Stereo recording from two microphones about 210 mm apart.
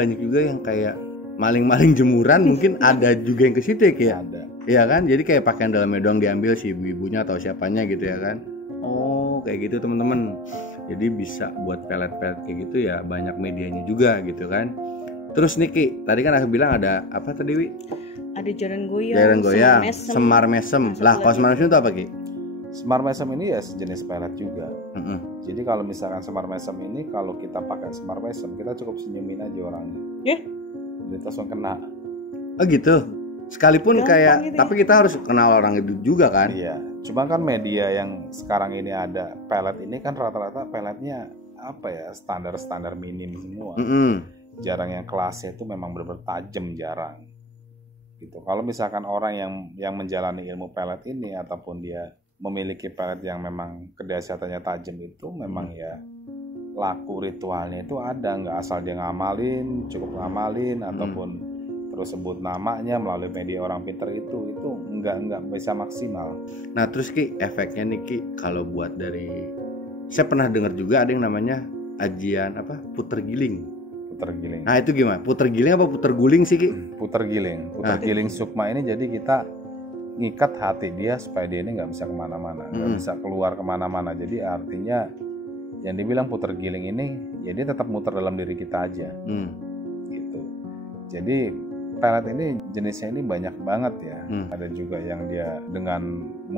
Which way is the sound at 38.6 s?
15° right (ahead or behind).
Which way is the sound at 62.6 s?
15° right (ahead or behind).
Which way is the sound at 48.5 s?
20° right (ahead or behind).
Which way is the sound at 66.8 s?
40° left (ahead or behind).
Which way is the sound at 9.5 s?
70° left (ahead or behind).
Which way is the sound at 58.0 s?
15° right (ahead or behind).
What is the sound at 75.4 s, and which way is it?
Speech, 40° left (ahead or behind).